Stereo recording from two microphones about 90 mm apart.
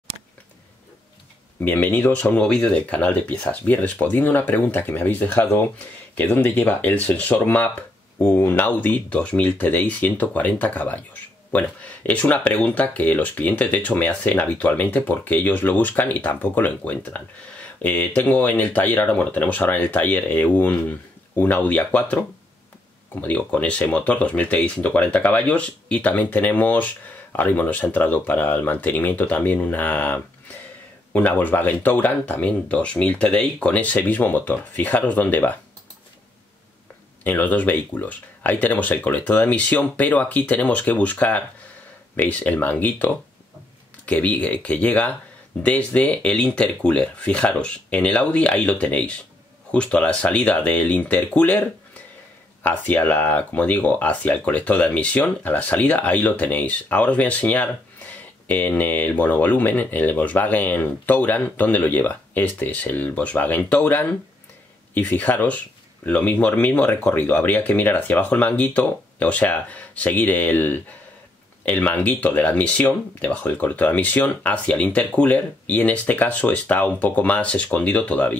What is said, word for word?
Bienvenidos a un nuevo vídeo del canal de piezas. Bien, respondiendo a una pregunta que me habéis dejado, que dónde lleva el sensor M A P un Audi dos mil T D I ciento cuarenta caballos. Bueno, es una pregunta que los clientes de hecho me hacen habitualmente porque ellos lo buscan y tampoco lo encuentran. Eh, tengo en el taller ahora, bueno, tenemos ahora en el taller eh, un, un Audi A cuatro, como digo, con ese motor dos mil T D I ciento cuarenta caballos, y también tenemos, ahora mismo nos ha entrado para el mantenimiento también una... una Volkswagen Touran, también dos mil T D I, con ese mismo motor. Fijaros dónde va, en los dos vehículos. Ahí tenemos el colector de admisión, pero aquí tenemos que buscar, veis, el manguito que, vi, que llega desde el intercooler. Fijaros, en el Audi ahí lo tenéis, justo a la salida del intercooler, hacia la, como digo, hacia el colector de admisión, a la salida, ahí lo tenéis. Ahora os voy a enseñar en el monovolumen, en el Volkswagen Touran, ¿dónde lo lleva? Este es el Volkswagen Touran, y fijaros, lo mismo, el mismo recorrido. Habría que mirar hacia abajo el manguito, o sea, seguir el, el manguito de la admisión, debajo del colector de admisión, hacia el intercooler, y en este caso está un poco más escondido todavía.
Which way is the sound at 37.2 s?
20° left (ahead or behind).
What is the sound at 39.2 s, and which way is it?
Speech, 20° left (ahead or behind).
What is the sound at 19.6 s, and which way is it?
Speech, 20° left (ahead or behind).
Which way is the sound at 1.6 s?
20° left (ahead or behind).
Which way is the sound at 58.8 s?
20° left (ahead or behind).